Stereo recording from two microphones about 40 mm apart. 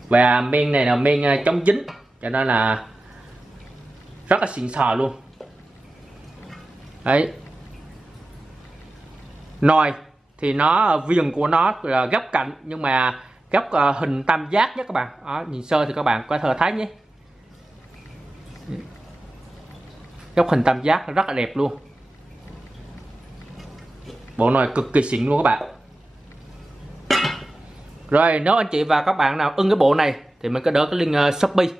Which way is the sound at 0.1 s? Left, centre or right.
Right.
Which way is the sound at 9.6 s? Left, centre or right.
Right.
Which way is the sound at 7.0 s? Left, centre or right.
Right.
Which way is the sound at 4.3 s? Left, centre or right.
Right.